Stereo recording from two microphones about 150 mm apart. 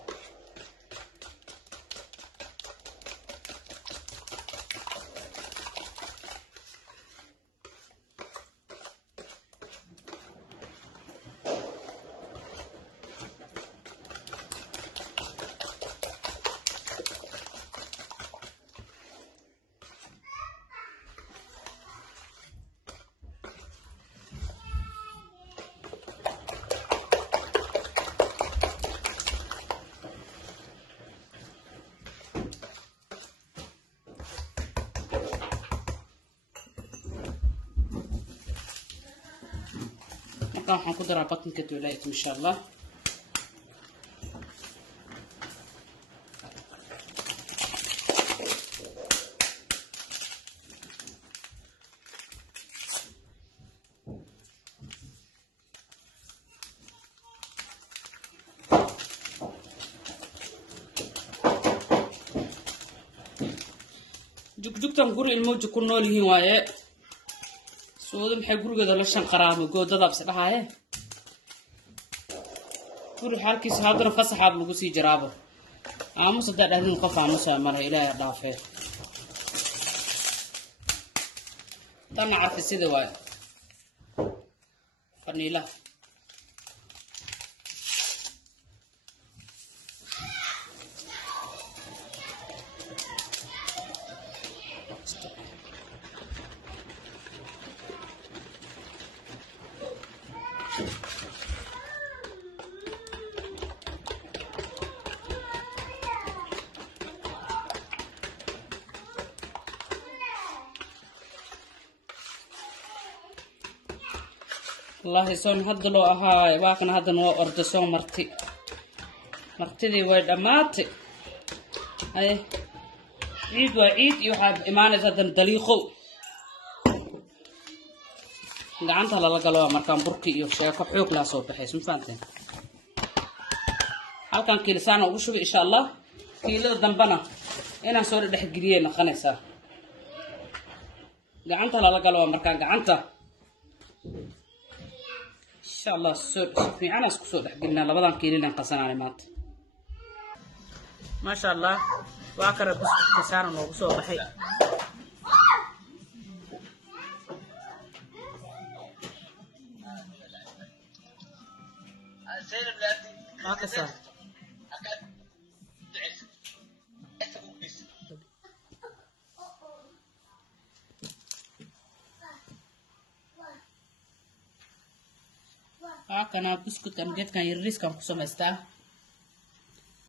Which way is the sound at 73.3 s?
55° left (ahead or behind).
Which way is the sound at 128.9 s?
45° left (ahead or behind).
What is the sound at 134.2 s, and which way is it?
Speech, 40° left (ahead or behind).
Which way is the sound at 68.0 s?
55° left (ahead or behind).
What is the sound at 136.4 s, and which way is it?
Speech, 90° left.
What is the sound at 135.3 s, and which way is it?
Speech, 50° left (ahead or behind).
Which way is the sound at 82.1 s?
55° left (ahead or behind).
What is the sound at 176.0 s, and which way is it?
Speech, 65° right (ahead or behind).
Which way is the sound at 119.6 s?
70° left (ahead or behind).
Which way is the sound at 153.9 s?
5° left (ahead or behind).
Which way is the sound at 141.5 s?
55° left (ahead or behind).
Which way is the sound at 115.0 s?
70° left (ahead or behind).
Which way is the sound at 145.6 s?
90° left.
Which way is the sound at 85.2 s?
55° left (ahead or behind).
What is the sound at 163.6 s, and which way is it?
A man's voice, centre (ahead or behind).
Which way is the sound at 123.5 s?
60° left (ahead or behind).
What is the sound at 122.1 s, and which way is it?
Speech, 60° left (ahead or behind).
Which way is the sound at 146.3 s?
90° left.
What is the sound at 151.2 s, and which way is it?
Speech, 15° right (ahead or behind).